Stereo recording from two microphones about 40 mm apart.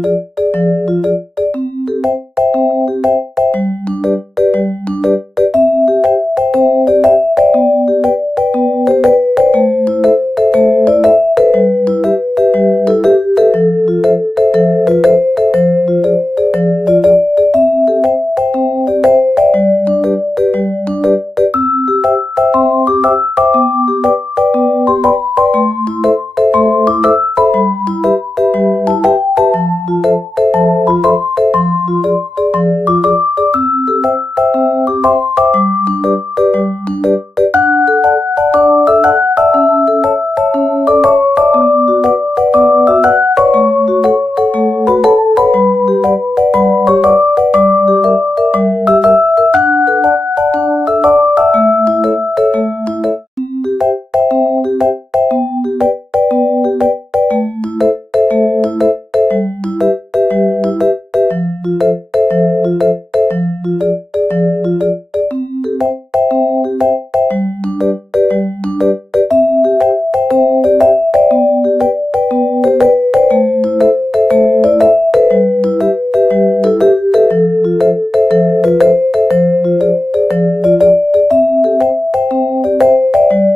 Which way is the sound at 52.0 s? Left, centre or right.
Centre.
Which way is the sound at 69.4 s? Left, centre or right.
Centre.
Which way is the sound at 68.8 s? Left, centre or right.
Centre.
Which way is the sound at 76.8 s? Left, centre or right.
Centre.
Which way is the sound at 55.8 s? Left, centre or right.
Centre.